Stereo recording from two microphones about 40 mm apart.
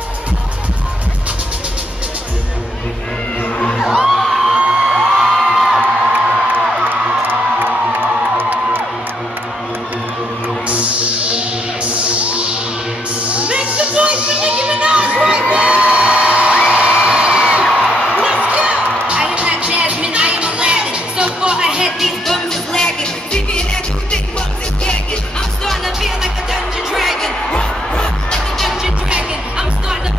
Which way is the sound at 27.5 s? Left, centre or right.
Left.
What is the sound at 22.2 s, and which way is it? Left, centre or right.
Music, centre.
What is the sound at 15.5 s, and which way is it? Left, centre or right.
Crowd, right.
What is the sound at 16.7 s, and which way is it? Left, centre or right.
Music, right.